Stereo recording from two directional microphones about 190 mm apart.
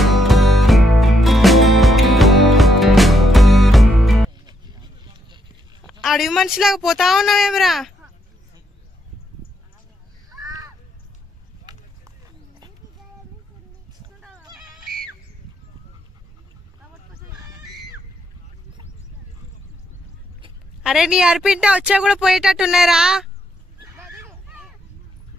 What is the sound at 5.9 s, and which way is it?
Speech, centre (ahead or behind).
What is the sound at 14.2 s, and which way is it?
Horse, centre (ahead or behind).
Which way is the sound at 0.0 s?
Centre (ahead or behind).